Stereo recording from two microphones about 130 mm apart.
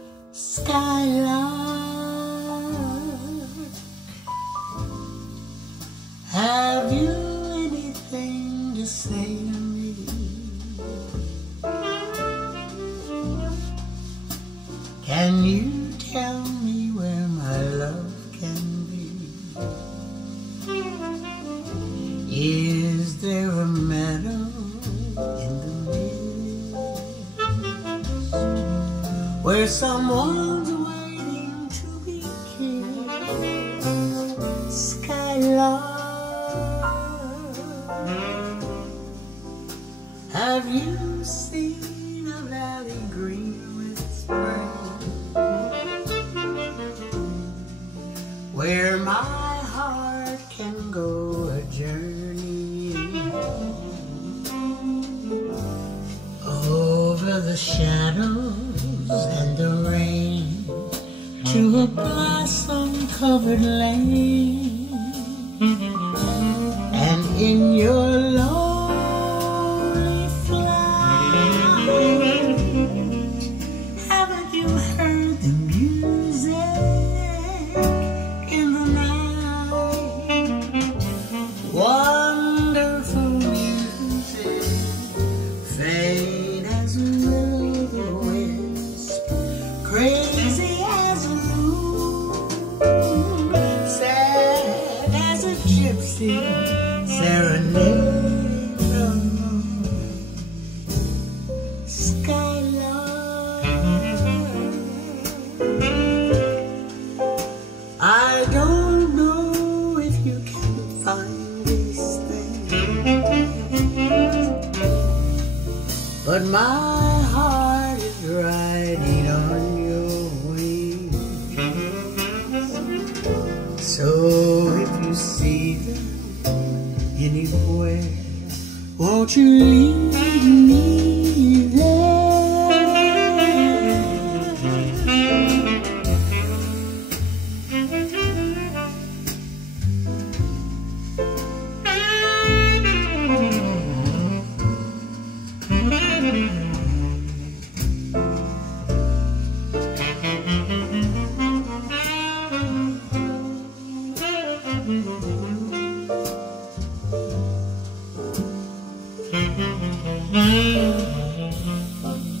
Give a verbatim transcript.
Skylark, have you anything to say to me? Can you tell me where my love can be? Is there a meadow in the mist where someone's waiting to be kissed? Skylark, have you seen a valley green with spring, where my heart can go a journey over the shadows and the rain to a blossom-covered lane, and in your lonely flight, haven't you heard the music in the night? Wonderful music, faint as a river wisp, crazy as a moon, sad as a gypsy serenade from the moon. Skylark, I don't know if you can find these things, but my heart is riding on your wings. So if you see them anywhere, won't you lead me there? Mm-hmm.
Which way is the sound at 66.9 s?
25° right (ahead or behind).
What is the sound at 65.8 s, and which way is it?
Music, 45° right (ahead or behind).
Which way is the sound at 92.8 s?
65° right (ahead or behind).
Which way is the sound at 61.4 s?
45° right (ahead or behind).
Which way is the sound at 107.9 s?
55° right (ahead or behind).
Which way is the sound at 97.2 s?
45° right (ahead or behind).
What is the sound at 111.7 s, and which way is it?
Music, 55° right (ahead or behind).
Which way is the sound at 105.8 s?
65° right (ahead or behind).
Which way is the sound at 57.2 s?
50° right (ahead or behind).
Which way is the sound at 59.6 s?
50° right (ahead or behind).